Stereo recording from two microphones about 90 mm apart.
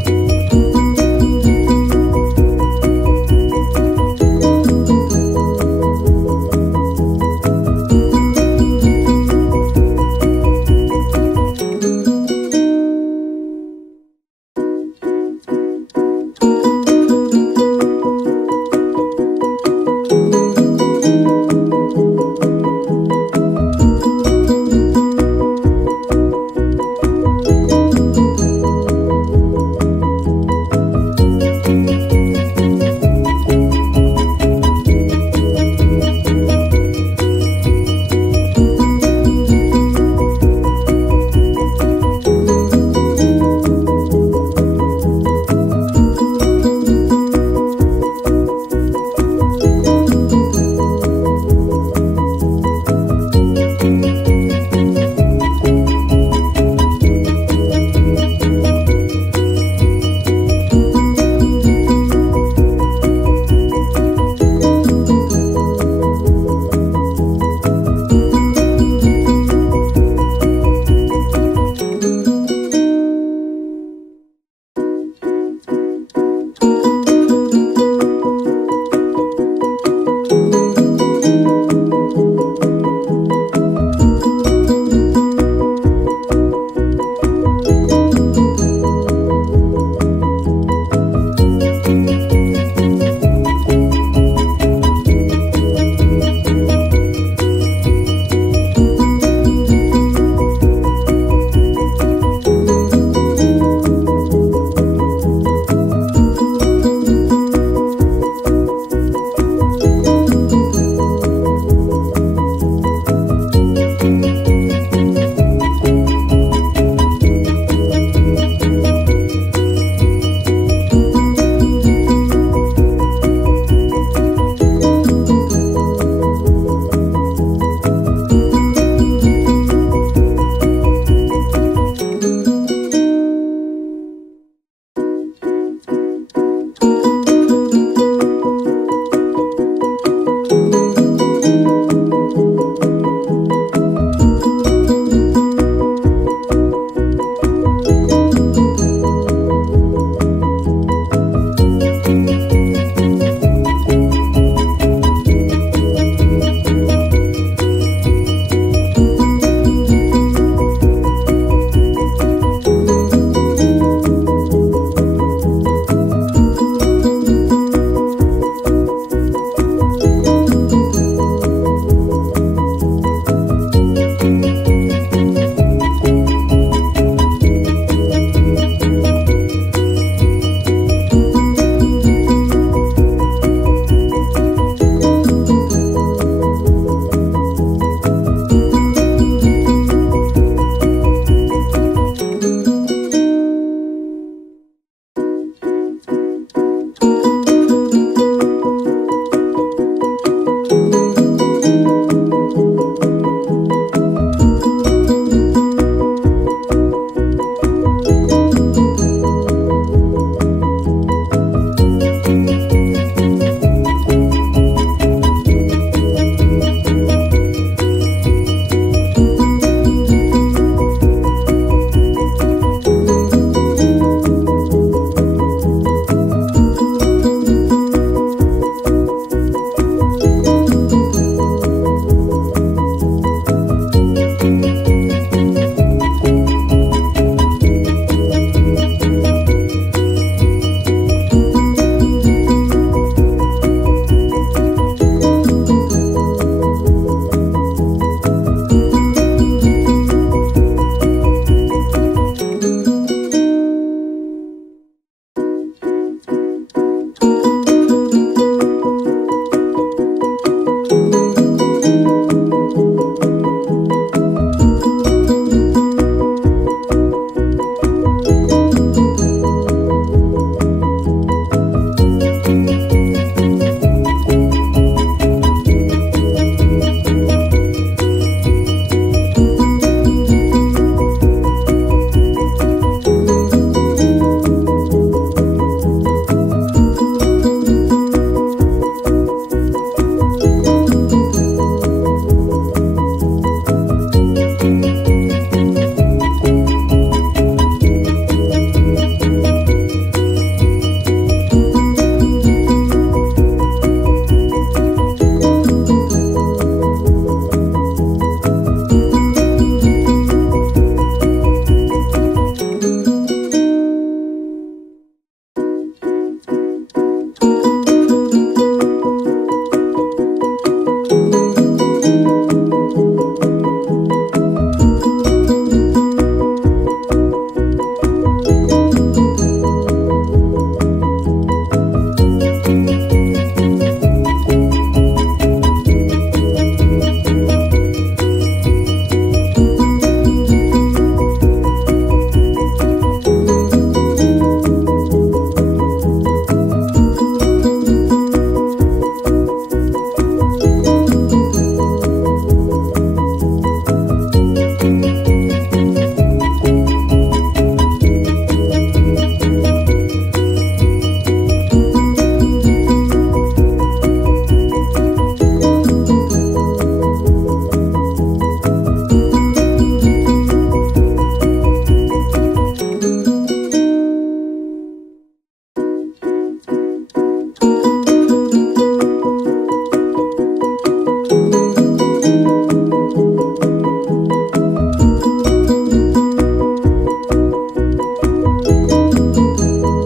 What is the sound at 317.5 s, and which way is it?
Music, 5° left (ahead or behind).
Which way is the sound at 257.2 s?
5° left (ahead or behind).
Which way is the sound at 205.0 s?
Centre (ahead or behind).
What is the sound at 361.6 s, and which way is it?
Music, 5° left (ahead or behind).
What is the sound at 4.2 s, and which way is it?
Music, 5° left (ahead or behind).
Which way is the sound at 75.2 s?
15° right (ahead or behind).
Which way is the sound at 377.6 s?
5° left (ahead or behind).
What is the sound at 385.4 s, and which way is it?
Music, centre (ahead or behind).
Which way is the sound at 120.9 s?
Centre (ahead or behind).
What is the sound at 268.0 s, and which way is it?
Music, centre (ahead or behind).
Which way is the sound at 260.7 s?
5° left (ahead or behind).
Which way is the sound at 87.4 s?
Centre (ahead or behind).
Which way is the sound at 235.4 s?
10° right (ahead or behind).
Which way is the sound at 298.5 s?
5° right (ahead or behind).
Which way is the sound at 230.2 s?
Centre (ahead or behind).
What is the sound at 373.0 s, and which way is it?
Music, 5° left (ahead or behind).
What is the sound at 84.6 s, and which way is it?
Music, centre (ahead or behind).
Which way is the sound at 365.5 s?
Centre (ahead or behind).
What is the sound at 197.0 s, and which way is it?
Music, 5° left (ahead or behind).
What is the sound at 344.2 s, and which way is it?
Music, centre (ahead or behind).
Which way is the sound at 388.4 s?
Centre (ahead or behind).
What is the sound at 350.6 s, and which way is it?
Music, centre (ahead or behind).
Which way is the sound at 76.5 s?
5° left (ahead or behind).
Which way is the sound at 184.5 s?
Centre (ahead or behind).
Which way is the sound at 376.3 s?
20° right (ahead or behind).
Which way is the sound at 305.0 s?
Centre (ahead or behind).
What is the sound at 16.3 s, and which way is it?
Music, 5° left (ahead or behind).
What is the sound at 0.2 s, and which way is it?
Music, centre (ahead or behind).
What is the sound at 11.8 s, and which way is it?
Music, 5° left (ahead or behind).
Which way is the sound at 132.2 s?
5° left (ahead or behind).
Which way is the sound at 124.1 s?
Centre (ahead or behind).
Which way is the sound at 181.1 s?
5° left (ahead or behind).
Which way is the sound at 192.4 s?
5° left (ahead or behind).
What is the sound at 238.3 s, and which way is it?
Music, centre (ahead or behind).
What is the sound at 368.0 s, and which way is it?
Music, centre (ahead or behind).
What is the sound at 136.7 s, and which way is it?
Music, 10° left (ahead or behind).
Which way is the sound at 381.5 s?
5° left (ahead or behind).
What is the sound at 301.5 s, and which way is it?
Music, centre (ahead or behind).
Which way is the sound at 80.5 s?
Centre (ahead or behind).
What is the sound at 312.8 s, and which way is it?
Music, 5° left (ahead or behind).